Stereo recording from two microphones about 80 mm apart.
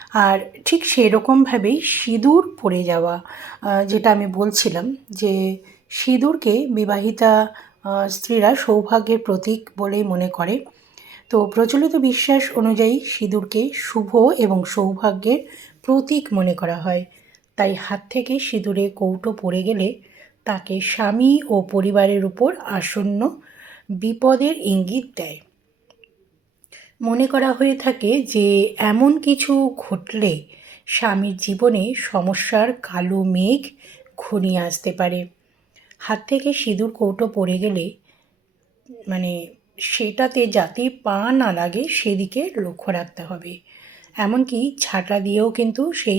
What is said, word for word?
আর ঠিক সেরকমভাবেই সিঁদুর পরে যাওয়া, যেটা আমি বলছিলাম যে সিঁদুরকে বিবাহিতা স্ত্রীরা সৌভাগ্যের প্রতীক বলেই মনে করে। তো প্রচলিত বিশ্বাস অনুযায়ী সিঁদুরকে শুভ এবং সৌভাগ্যের প্রতীক মনে করা হয়। তাই হাত থেকে সিঁদুরে কৌটো পড়ে গেলে তাকে স্বামী ও পরিবারের উপর আসন্ন বিপদের ইঙ্গিত দেয়। মনে করা হয়ে থাকে যে এমন কিছু ঘটলে স্বামীর জীবনে সমস্যার কালো মেঘ ঘনিয়ে আসতে পারে। হাত থেকে সিঁদুর কৌটো পড়ে গেলে মানে সেটাতে যাতে পা না লাগে সেদিকে লক্ষ্য রাখতে হবে। এমনকি ঝাঁটা দিয়েও কিন্তু সেই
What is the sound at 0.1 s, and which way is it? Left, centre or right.
Speech, right.